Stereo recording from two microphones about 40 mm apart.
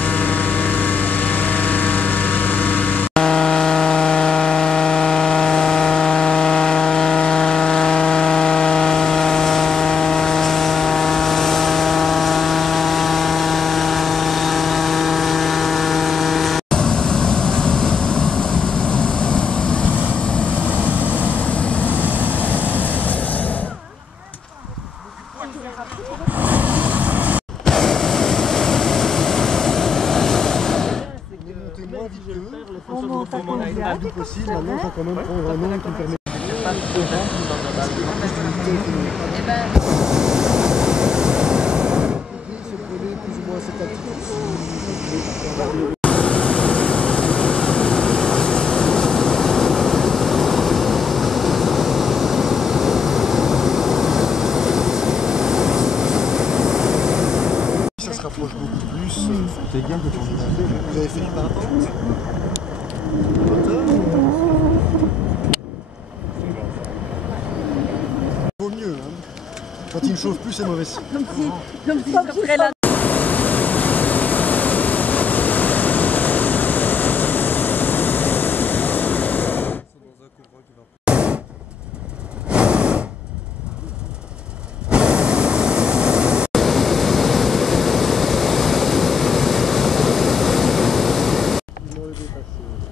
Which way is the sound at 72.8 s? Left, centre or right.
Left.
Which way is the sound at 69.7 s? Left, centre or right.
Centre.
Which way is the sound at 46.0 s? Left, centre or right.
Left.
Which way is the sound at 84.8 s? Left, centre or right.
Right.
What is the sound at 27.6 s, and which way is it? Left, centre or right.
Vehicle, centre.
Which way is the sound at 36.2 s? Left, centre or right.
Left.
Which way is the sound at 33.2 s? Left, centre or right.
Right.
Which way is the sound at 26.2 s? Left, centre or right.
Right.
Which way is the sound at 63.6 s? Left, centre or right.
Right.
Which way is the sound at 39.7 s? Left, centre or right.
Centre.